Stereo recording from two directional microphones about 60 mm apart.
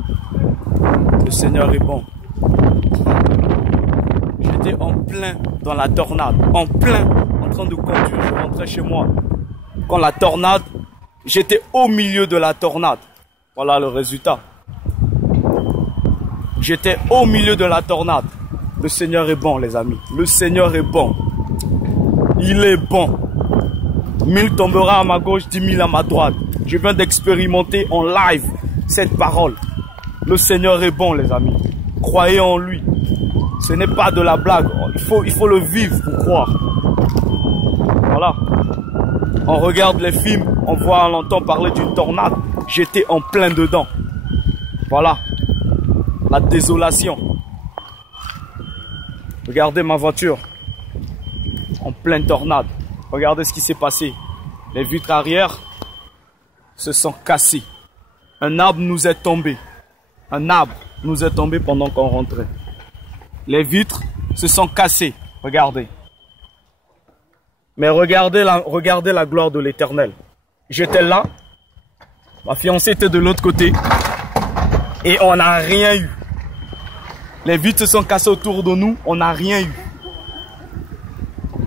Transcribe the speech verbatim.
Le Seigneur est bon. J'étais en plein dans la tornade, en plein en train de conduire, je rentrais chez moi. Quand la tornade, j'étais au milieu de la tornade. Voilà le résultat. J'étais au milieu de la tornade. Le Seigneur est bon, les amis. Le Seigneur est bon. Il est bon. Mille tombera à ma gauche, dix mille à ma droite. Je viens d'expérimenter en live cette parole. Le Seigneur est bon, les amis. Croyez en lui. Ce n'est pas de la blague. Il faut, il faut le vivre pour croire. Voilà. On regarde les films, on voit, on entend parler d'une tornade. J'étais en plein dedans. Voilà. La désolation. Regardez ma voiture. En pleine tornade. Regardez ce qui s'est passé. Les vitres arrière se sont cassées. Un arbre nous est tombé. Un arbre nous est tombé pendant qu'on rentrait. Les vitres se sont cassées. Regardez. Mais regardez la, regardez la gloire de l'Éternel. J'étais là. Ma fiancée était de l'autre côté. Et on n'a rien eu. Les vitres se sont cassées autour de nous. On n'a rien eu.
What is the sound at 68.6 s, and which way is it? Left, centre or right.
A man's voice, left.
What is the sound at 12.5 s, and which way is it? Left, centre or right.
A man's voice, left.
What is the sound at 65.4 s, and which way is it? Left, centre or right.
A man's voice, left.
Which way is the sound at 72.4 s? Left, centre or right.
Left.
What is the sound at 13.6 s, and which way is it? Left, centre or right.
Speech, left.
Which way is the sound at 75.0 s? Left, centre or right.
Left.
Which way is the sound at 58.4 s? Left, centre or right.
Centre.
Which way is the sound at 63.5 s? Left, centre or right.
Centre.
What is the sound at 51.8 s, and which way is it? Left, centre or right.
Speech, left.